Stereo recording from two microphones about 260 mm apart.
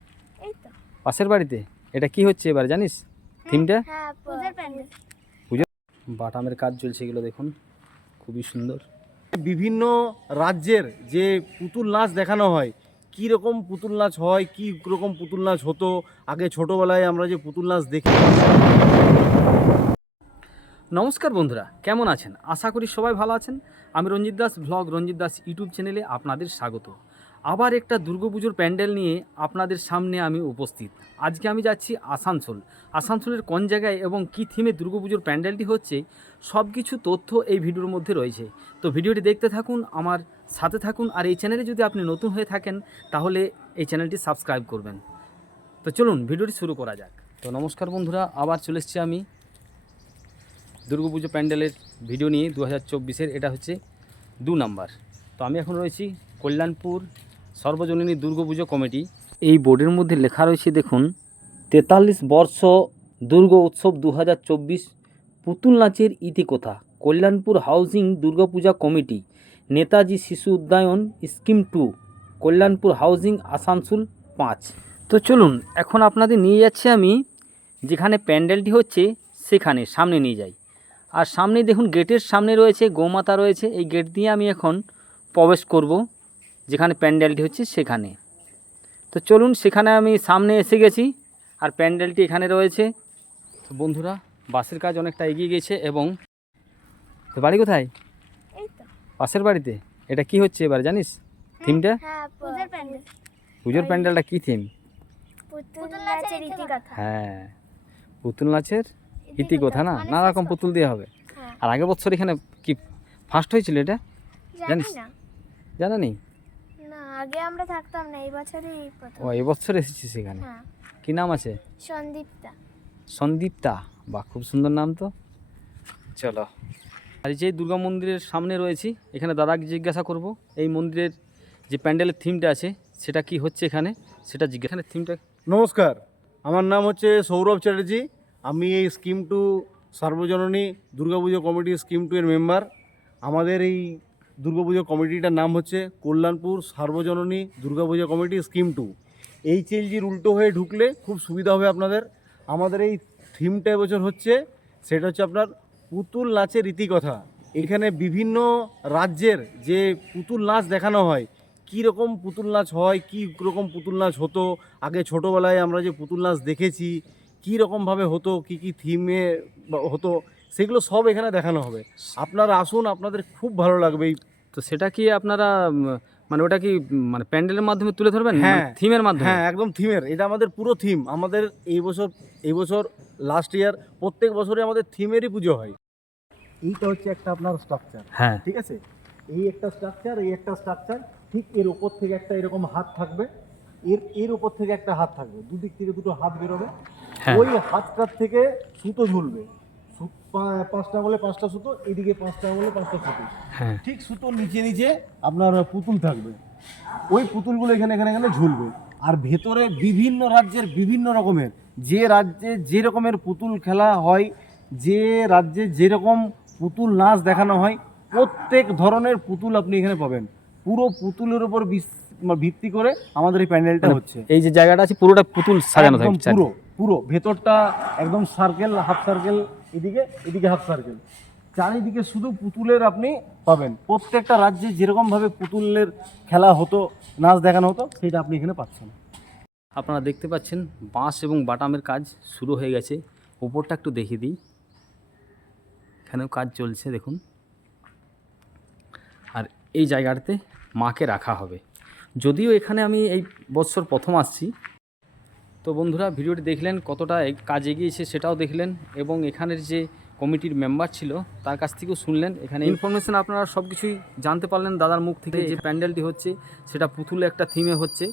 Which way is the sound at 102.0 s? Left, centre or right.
Centre.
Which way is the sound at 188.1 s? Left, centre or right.
Centre.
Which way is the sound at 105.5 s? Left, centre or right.
Centre.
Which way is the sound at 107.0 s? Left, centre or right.
Centre.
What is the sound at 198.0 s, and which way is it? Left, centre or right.
Speech, centre.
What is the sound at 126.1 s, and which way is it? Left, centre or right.
Speech, centre.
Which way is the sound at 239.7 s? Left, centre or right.
Centre.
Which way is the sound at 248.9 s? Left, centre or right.
Centre.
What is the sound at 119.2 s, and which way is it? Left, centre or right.
Speech, centre.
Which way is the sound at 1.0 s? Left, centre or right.
Centre.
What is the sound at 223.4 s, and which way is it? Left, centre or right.
A man's voice, centre.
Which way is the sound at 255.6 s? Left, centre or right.
Centre.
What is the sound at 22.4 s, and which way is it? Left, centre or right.
A man's voice, centre.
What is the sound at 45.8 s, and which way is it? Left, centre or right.
Speech, centre.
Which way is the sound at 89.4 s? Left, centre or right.
Centre.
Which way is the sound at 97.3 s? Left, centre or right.
Centre.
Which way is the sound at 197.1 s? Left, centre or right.
Centre.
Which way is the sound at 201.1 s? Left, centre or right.
Centre.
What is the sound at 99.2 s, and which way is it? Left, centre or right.
Speech, centre.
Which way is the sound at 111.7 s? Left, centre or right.
Centre.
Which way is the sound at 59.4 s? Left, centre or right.
Centre.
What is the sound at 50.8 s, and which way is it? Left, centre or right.
Speech, centre.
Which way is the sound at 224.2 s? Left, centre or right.
Centre.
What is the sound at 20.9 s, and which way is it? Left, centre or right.
A man's voice, centre.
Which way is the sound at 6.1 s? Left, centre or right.
Centre.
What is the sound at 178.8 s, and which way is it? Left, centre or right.
Speech, centre.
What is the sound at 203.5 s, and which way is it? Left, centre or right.
Speech, centre.